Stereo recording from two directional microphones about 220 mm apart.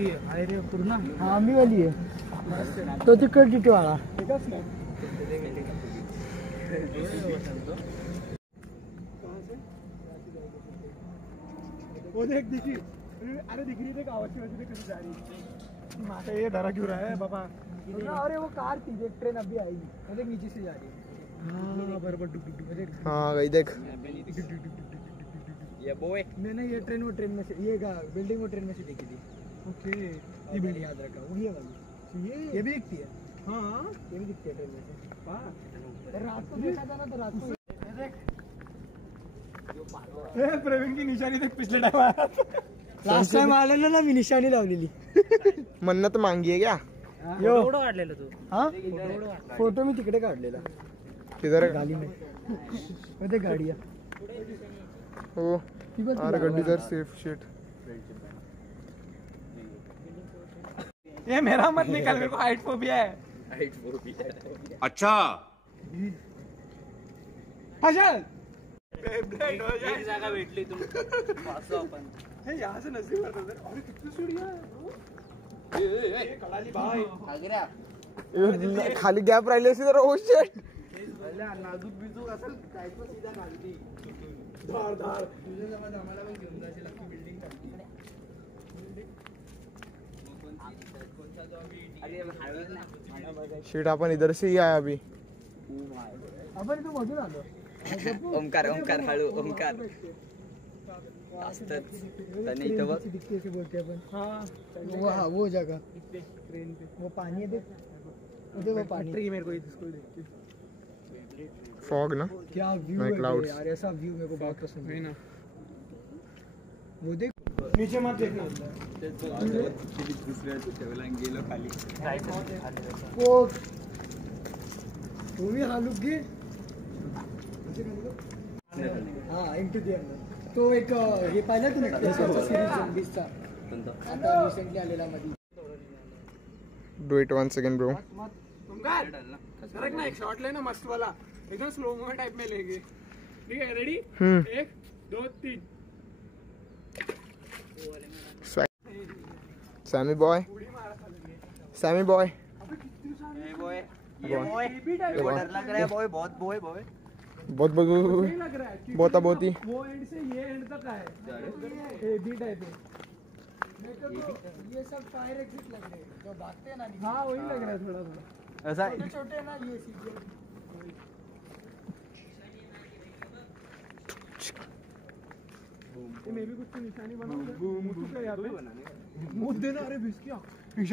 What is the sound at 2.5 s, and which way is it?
Speech, 15° right (ahead or behind).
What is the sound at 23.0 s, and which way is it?
Speech, 15° left (ahead or behind).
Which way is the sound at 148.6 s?
25° left (ahead or behind).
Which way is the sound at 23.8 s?
50° left (ahead or behind).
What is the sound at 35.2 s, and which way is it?
Speech, 35° left (ahead or behind).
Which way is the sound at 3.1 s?
50° right (ahead or behind).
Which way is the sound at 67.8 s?
30° left (ahead or behind).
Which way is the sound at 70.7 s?
10° left (ahead or behind).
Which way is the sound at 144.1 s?
20° left (ahead or behind).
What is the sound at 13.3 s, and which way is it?
Speech, 30° left (ahead or behind).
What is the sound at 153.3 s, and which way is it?
A man's voice, centre (ahead or behind).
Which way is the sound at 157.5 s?
25° right (ahead or behind).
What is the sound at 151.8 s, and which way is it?
A man's voice, 10° right (ahead or behind).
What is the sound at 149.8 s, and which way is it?
A man's voice, centre (ahead or behind).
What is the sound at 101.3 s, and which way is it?
A man's voice, 35° left (ahead or behind).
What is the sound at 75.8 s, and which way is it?
Speech, 20° left (ahead or behind).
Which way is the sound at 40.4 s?
10° left (ahead or behind).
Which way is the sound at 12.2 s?
45° left (ahead or behind).